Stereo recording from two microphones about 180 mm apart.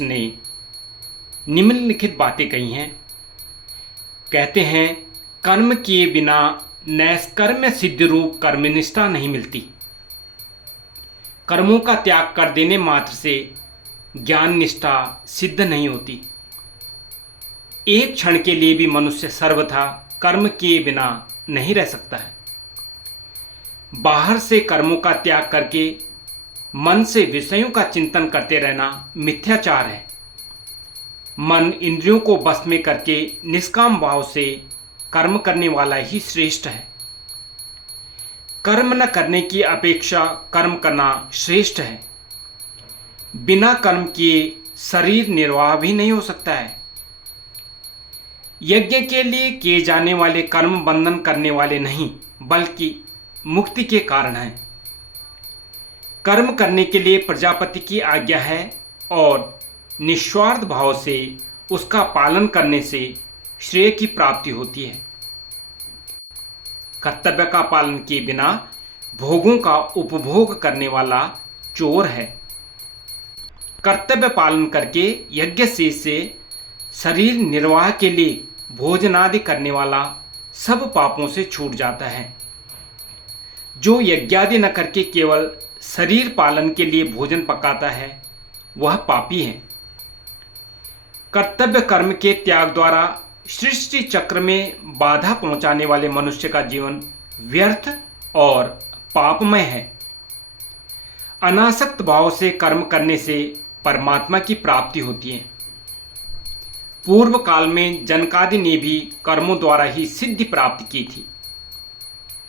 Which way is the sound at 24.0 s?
20° right (ahead or behind).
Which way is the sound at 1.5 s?
25° right (ahead or behind).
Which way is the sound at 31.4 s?
20° right (ahead or behind).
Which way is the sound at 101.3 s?
20° right (ahead or behind).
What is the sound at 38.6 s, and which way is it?
Speech, 20° right (ahead or behind).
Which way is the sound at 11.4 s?
25° right (ahead or behind).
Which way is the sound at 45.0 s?
20° right (ahead or behind).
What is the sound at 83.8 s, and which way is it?
Speech, 20° right (ahead or behind).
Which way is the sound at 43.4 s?
20° right (ahead or behind).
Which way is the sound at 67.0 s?
15° right (ahead or behind).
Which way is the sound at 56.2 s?
20° right (ahead or behind).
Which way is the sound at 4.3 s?
25° right (ahead or behind).